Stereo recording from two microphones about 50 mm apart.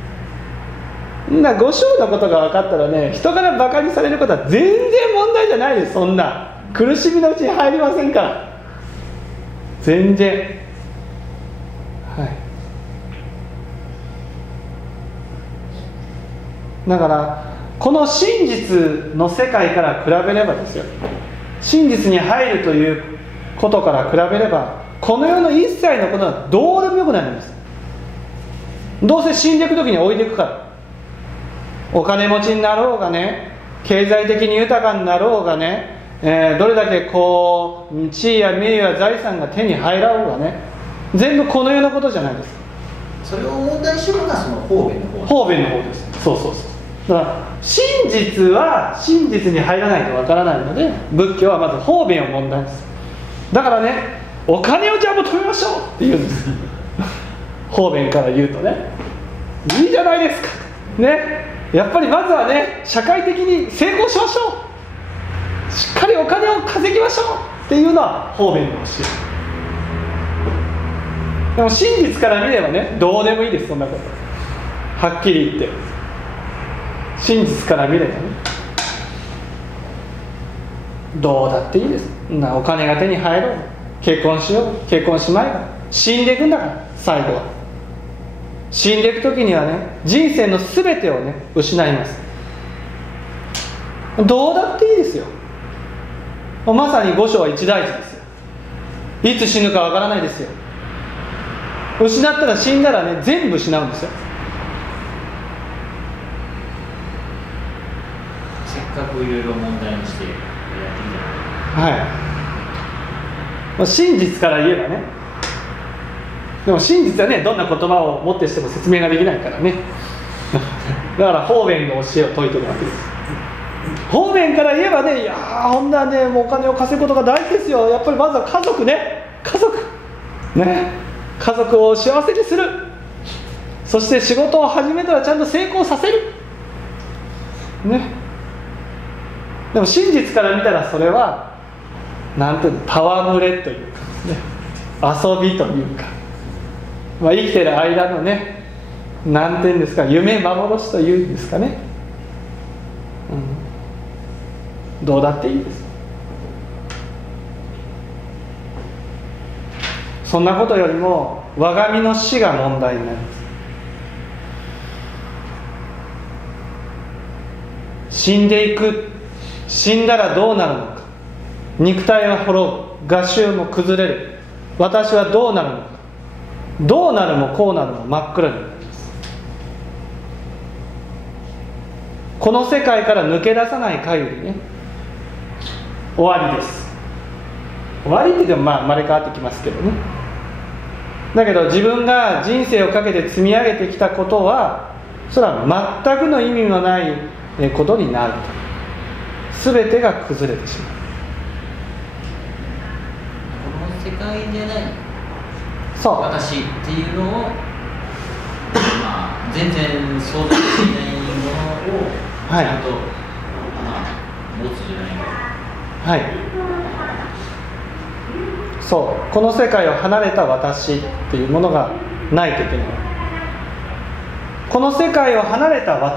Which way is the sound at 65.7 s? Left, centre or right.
Left.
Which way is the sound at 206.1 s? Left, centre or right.
Centre.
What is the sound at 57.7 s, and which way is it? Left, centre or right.
Speech, left.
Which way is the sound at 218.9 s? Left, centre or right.
Left.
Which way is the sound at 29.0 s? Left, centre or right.
Left.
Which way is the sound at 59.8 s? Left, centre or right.
Left.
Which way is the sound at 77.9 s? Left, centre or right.
Left.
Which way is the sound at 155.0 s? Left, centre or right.
Left.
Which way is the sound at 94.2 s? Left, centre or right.
Left.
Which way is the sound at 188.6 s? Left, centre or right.
Left.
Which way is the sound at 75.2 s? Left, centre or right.
Left.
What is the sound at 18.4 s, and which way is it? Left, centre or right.
A woman's voice, left.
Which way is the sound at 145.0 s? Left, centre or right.
Left.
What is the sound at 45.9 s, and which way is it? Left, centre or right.
Speech, left.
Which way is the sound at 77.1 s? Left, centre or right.
Left.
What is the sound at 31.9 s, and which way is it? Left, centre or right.
Speech, left.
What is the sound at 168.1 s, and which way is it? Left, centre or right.
A man's voice, left.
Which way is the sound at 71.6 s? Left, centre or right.
Left.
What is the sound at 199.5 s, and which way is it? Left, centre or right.
Speech, left.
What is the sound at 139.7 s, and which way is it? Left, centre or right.
A man's voice, left.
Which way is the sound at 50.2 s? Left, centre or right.
Left.